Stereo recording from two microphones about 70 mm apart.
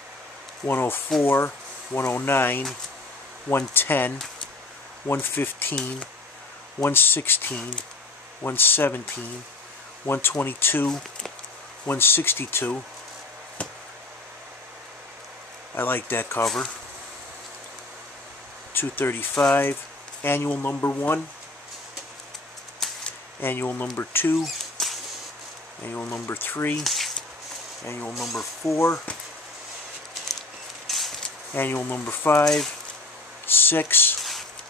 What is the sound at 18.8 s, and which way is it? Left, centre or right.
Speech, left.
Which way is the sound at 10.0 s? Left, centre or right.
Left.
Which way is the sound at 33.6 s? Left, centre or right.
Left.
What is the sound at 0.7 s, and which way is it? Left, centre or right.
Speech, left.